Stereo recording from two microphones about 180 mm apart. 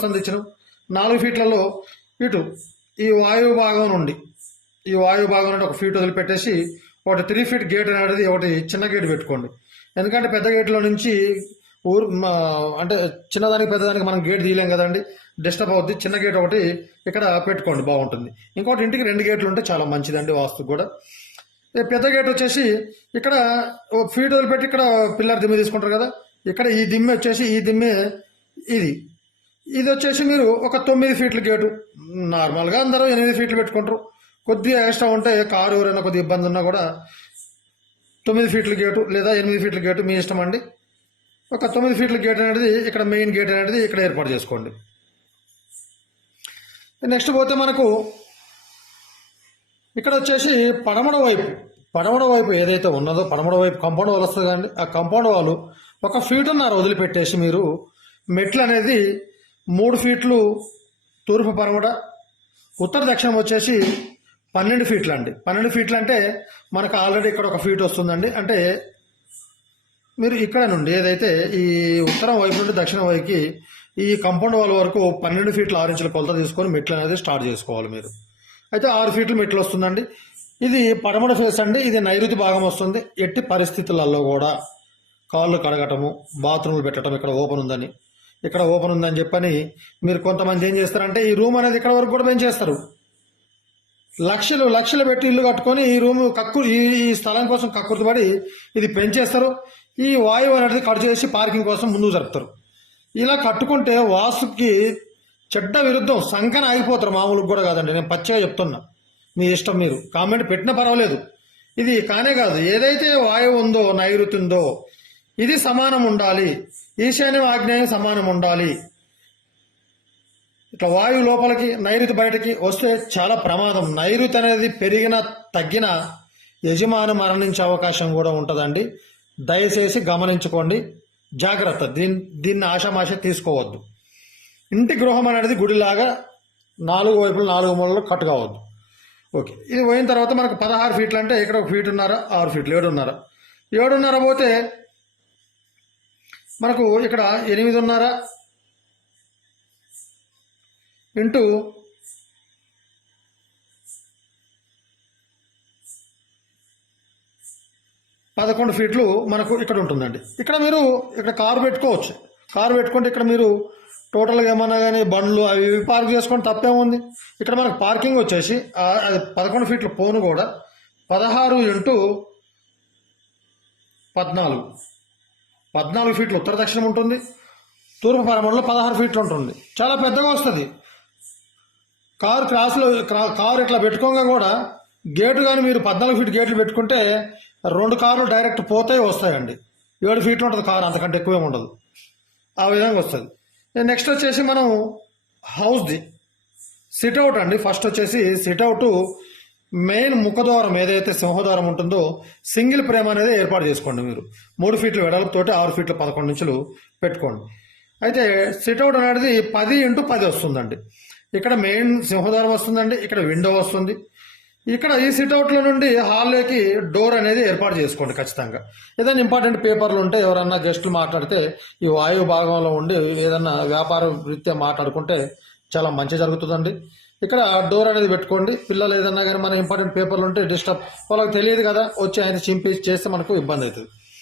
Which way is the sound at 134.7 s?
45° left (ahead or behind).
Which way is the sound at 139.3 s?
55° left (ahead or behind).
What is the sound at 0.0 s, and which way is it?
A woman's voice, 55° left (ahead or behind).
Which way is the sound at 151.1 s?
60° left (ahead or behind).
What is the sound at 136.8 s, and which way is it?
A man's voice, 30° left (ahead or behind).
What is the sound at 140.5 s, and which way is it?
A man's voice, 55° left (ahead or behind).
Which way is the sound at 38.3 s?
50° left (ahead or behind).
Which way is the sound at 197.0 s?
55° left (ahead or behind).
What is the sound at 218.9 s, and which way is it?
Speech, 40° left (ahead or behind).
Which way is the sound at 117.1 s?
50° left (ahead or behind).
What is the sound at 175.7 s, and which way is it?
A man's voice, 60° left (ahead or behind).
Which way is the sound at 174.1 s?
65° left (ahead or behind).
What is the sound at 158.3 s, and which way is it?
A man's voice, 55° left (ahead or behind).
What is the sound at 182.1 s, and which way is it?
A man's voice, 40° left (ahead or behind).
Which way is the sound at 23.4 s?
50° left (ahead or behind).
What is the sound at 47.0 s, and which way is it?
A man's voice, 40° left (ahead or behind).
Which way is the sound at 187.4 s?
35° left (ahead or behind).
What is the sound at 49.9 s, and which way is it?
A man's voice, 40° left (ahead or behind).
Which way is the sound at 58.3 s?
45° left (ahead or behind).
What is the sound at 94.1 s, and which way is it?
Speech, 35° left (ahead or behind).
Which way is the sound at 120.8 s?
50° left (ahead or behind).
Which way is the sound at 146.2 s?
65° left (ahead or behind).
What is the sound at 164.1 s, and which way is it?
A man's voice, 45° left (ahead or behind).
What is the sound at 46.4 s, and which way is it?
Single-lens reflex camera, 45° left (ahead or behind).